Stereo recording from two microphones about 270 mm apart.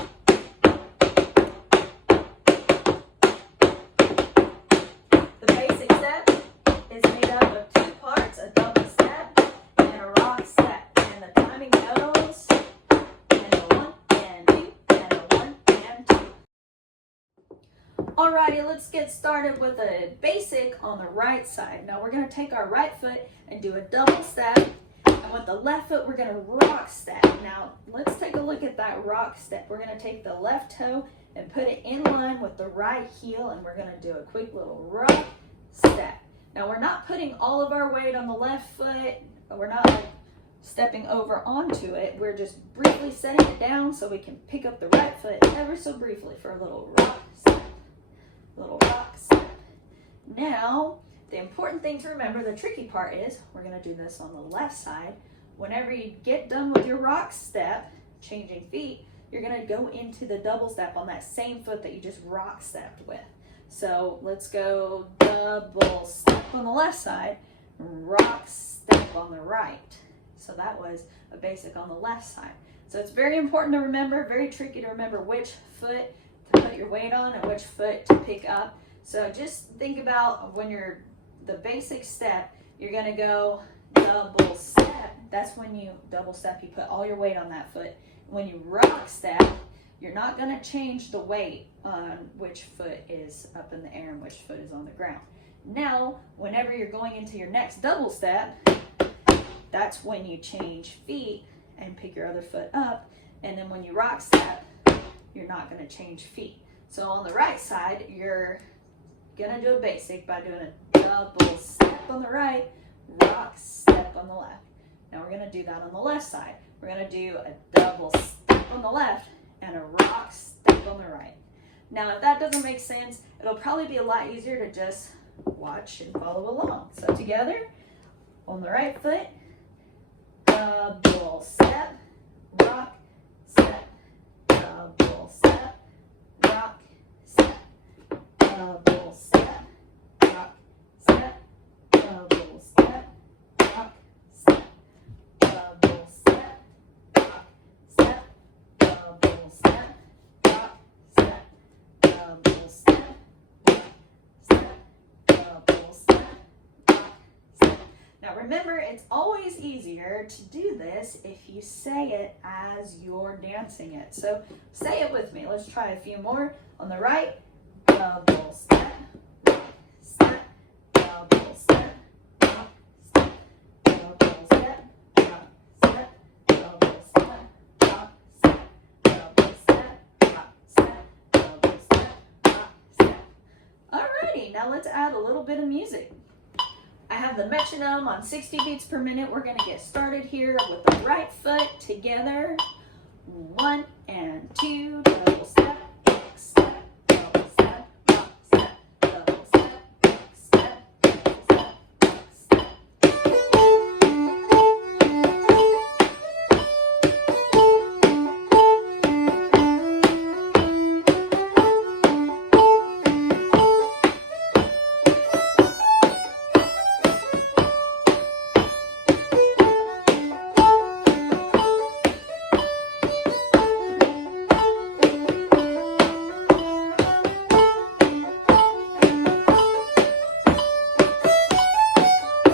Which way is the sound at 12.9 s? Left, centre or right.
Centre.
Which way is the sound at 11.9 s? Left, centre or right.
Centre.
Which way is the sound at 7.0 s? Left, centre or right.
Centre.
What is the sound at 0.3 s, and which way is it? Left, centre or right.
Tap, centre.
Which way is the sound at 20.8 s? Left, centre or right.
Right.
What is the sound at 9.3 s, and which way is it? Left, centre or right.
Hands, centre.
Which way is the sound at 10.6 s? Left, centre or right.
Centre.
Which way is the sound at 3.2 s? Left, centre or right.
Centre.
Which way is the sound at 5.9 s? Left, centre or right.
Centre.